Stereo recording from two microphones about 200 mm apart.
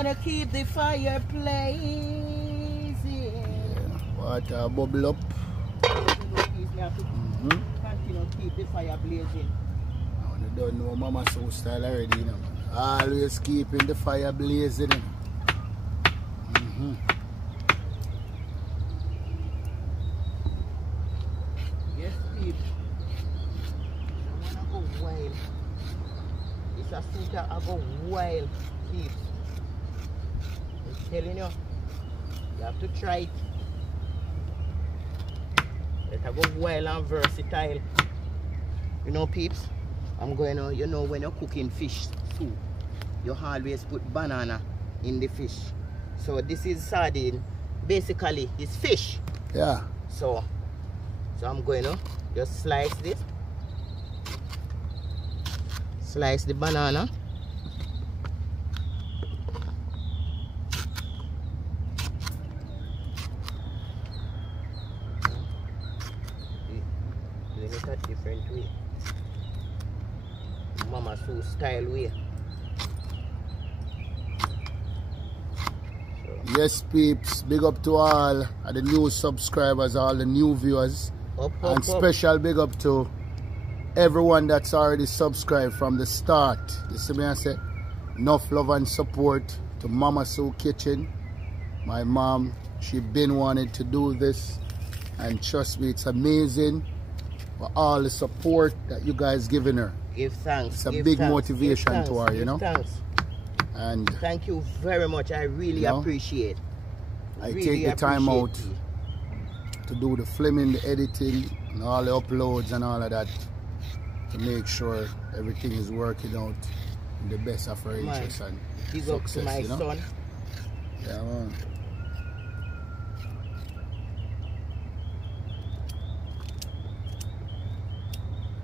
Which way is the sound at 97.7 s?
20° right (ahead or behind).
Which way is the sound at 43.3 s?
Centre (ahead or behind).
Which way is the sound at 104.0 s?
Centre (ahead or behind).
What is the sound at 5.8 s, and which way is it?
Clink, centre (ahead or behind).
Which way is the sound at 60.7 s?
Centre (ahead or behind).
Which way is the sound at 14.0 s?
15° right (ahead or behind).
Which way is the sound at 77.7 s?
20° right (ahead or behind).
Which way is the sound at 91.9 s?
15° right (ahead or behind).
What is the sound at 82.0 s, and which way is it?
Speech, 20° right (ahead or behind).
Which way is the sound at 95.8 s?
20° right (ahead or behind).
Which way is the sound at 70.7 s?
Centre (ahead or behind).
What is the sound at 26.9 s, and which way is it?
Speech, 5° right (ahead or behind).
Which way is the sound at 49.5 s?
15° right (ahead or behind).